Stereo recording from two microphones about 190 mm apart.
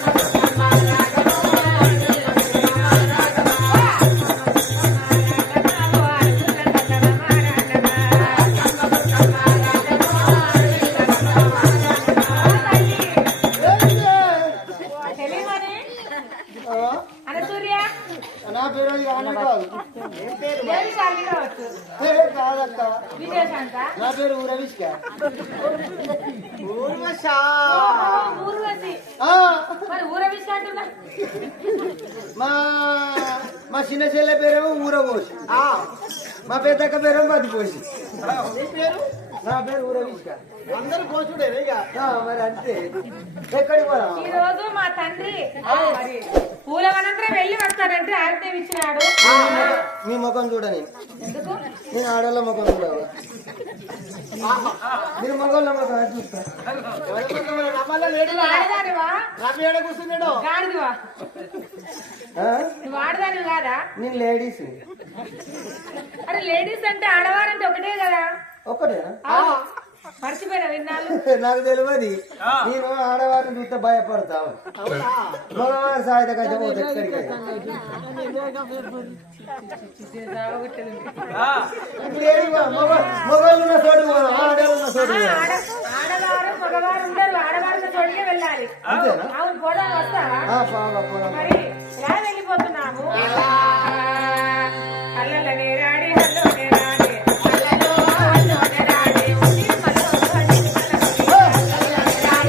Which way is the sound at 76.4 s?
20° right (ahead or behind).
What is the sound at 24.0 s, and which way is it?
A man's voice, 25° left (ahead or behind).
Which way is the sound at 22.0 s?
25° left (ahead or behind).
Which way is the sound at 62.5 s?
5° right (ahead or behind).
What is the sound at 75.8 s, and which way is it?
A man's voice, 15° left (ahead or behind).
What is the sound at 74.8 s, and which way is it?
A woman's voice, centre (ahead or behind).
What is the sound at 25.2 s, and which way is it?
Speech, 10° right (ahead or behind).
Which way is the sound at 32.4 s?
25° left (ahead or behind).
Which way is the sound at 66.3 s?
5° right (ahead or behind).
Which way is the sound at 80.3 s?
5° right (ahead or behind).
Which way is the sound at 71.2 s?
20° left (ahead or behind).